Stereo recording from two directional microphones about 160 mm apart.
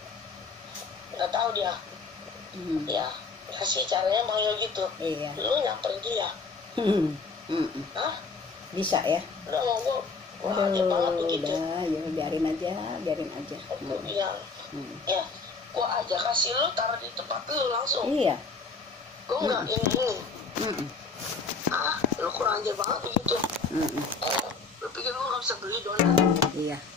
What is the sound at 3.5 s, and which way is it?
Speech, 30° right (ahead or behind).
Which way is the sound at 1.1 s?
25° right (ahead or behind).